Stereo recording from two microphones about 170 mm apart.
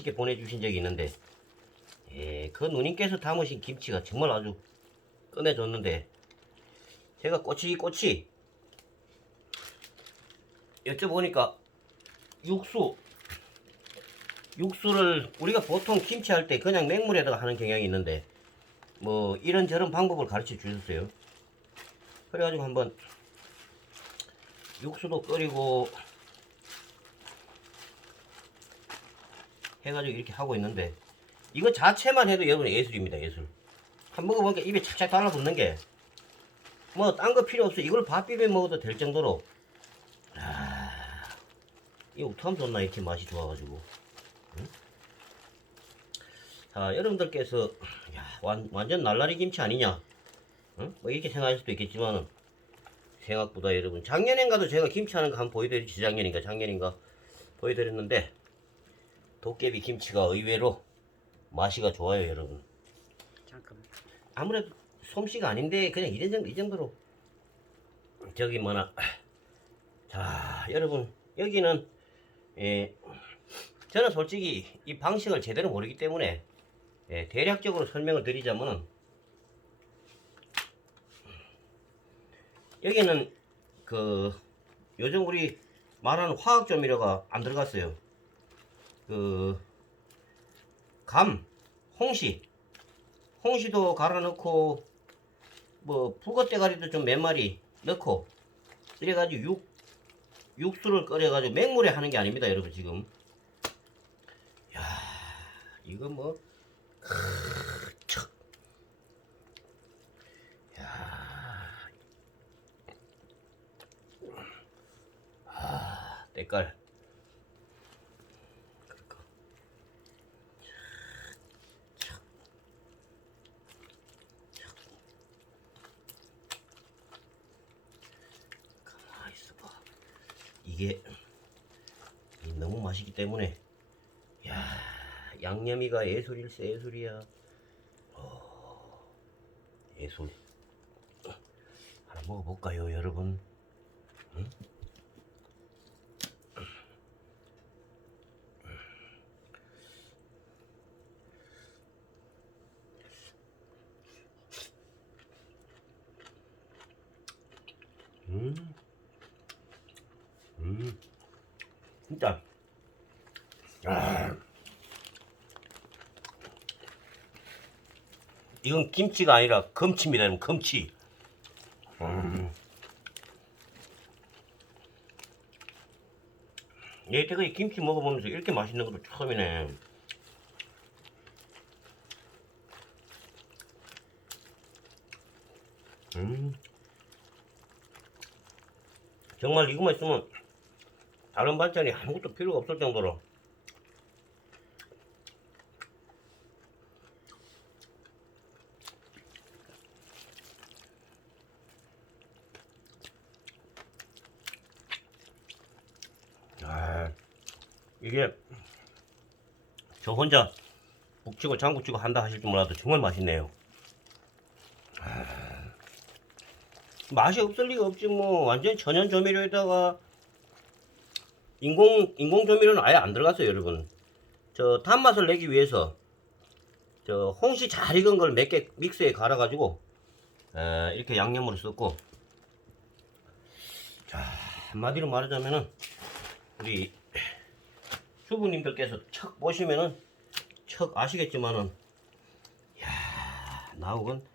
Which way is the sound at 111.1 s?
20° left (ahead or behind).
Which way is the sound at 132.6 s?
20° left (ahead or behind).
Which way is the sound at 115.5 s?
20° left (ahead or behind).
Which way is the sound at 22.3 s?
15° left (ahead or behind).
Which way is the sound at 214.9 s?
20° left (ahead or behind).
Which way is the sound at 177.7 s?
5° left (ahead or behind).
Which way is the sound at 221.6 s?
25° left (ahead or behind).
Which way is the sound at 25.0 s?
15° left (ahead or behind).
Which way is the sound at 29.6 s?
5° right (ahead or behind).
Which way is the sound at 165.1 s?
35° right (ahead or behind).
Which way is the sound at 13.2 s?
90° right.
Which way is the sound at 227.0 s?
25° left (ahead or behind).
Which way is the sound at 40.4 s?
15° left (ahead or behind).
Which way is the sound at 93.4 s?
20° left (ahead or behind).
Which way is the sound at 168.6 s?
10° left (ahead or behind).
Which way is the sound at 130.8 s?
15° left (ahead or behind).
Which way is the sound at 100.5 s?
20° left (ahead or behind).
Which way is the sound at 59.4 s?
15° left (ahead or behind).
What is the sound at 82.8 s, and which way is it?
Speech, 15° left (ahead or behind).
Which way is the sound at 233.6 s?
15° right (ahead or behind).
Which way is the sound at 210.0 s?
20° left (ahead or behind).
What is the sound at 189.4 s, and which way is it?
Speech, 10° left (ahead or behind).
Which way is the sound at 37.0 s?
15° left (ahead or behind).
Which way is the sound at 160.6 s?
5° right (ahead or behind).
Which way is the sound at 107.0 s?
25° left (ahead or behind).